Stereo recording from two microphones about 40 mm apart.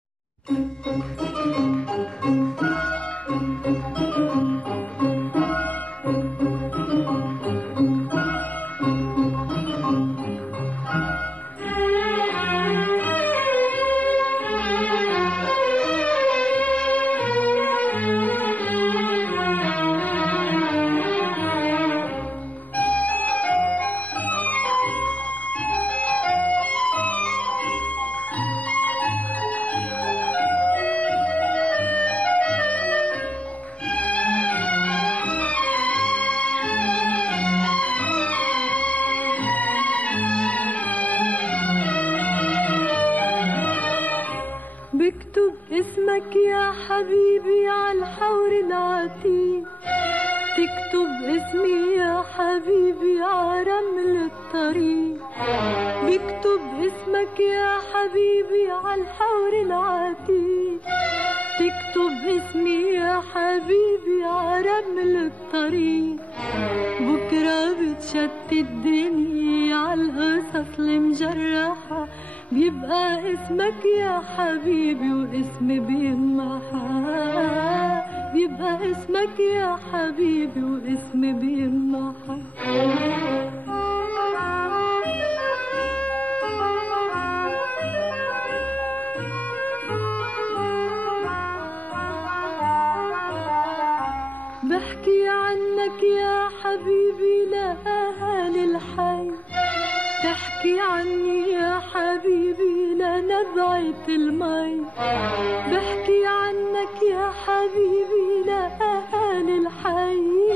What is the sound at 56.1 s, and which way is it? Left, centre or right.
Music, left.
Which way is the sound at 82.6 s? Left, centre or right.
Left.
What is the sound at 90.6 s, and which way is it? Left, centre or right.
Music, left.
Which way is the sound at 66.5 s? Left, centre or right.
Left.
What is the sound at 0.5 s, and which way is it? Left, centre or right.
Music, centre.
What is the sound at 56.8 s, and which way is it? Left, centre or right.
Speech, left.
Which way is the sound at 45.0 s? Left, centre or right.
Left.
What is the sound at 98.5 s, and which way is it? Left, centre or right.
Music, left.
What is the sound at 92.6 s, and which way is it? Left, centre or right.
Music, left.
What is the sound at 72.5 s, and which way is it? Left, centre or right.
Speech, left.